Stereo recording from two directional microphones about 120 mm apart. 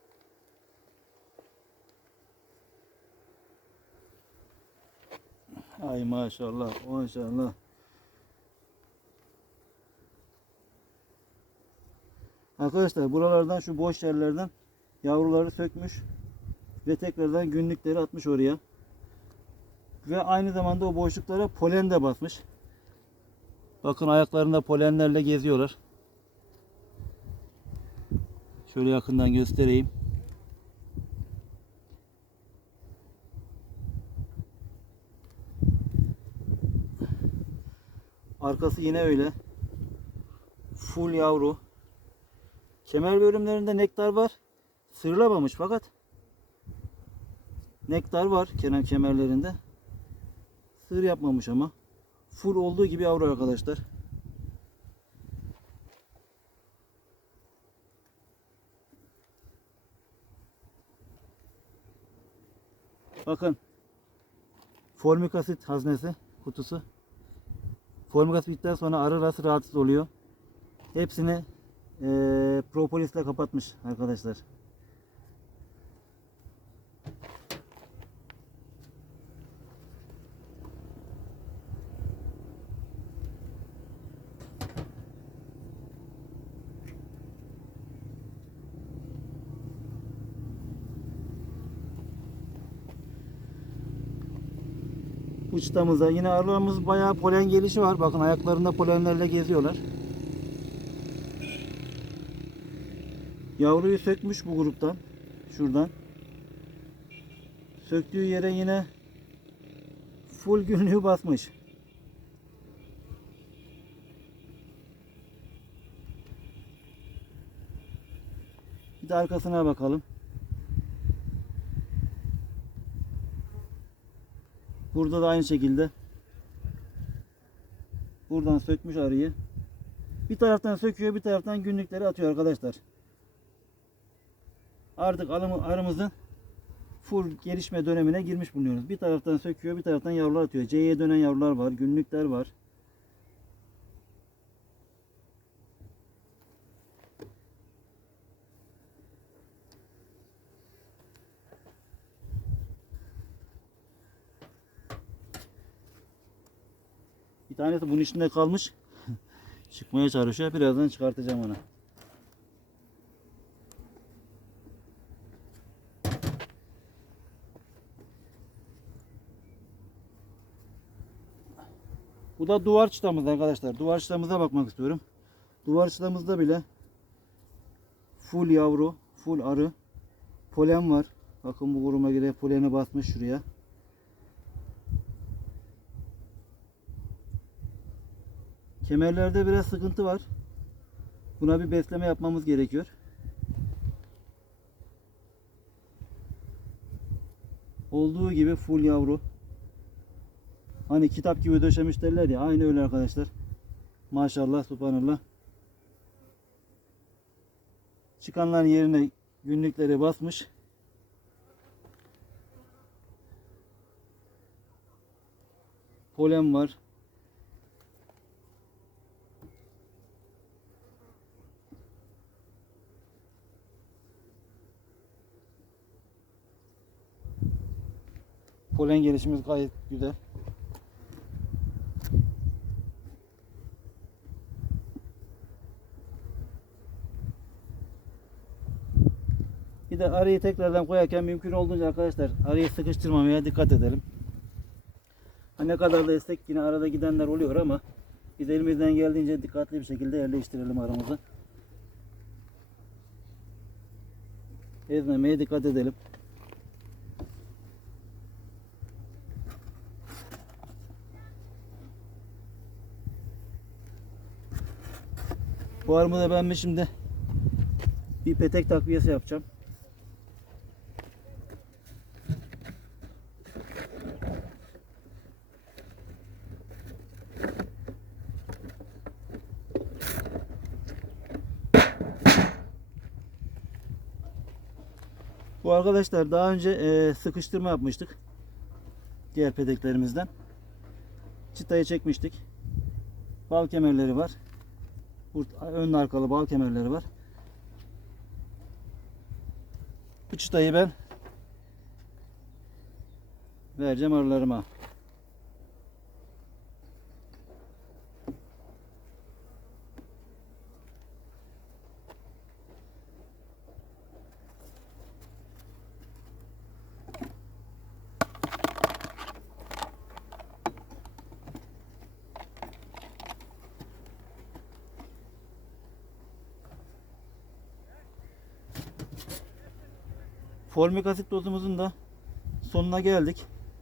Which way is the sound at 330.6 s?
15° right (ahead or behind).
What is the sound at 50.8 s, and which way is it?
Speech, 30° right (ahead or behind).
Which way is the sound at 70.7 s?
45° right (ahead or behind).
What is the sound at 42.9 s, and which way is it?
Speech, 25° right (ahead or behind).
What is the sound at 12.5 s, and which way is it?
Speech, 30° right (ahead or behind).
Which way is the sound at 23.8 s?
40° right (ahead or behind).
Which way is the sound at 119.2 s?
20° right (ahead or behind).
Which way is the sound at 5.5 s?
20° right (ahead or behind).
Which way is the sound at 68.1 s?
40° right (ahead or behind).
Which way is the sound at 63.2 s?
15° right (ahead or behind).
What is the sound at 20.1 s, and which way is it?
Speech, 25° right (ahead or behind).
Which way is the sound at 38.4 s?
20° right (ahead or behind).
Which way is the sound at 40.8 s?
25° right (ahead or behind).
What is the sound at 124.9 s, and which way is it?
Speech, 25° right (ahead or behind).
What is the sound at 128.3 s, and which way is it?
Speech, 20° right (ahead or behind).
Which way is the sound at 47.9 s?
25° right (ahead or behind).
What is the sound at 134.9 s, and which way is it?
A man's voice, 10° right (ahead or behind).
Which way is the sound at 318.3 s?
Centre (ahead or behind).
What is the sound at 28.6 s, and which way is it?
Speech, 45° right (ahead or behind).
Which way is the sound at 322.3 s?
20° right (ahead or behind).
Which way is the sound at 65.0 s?
30° right (ahead or behind).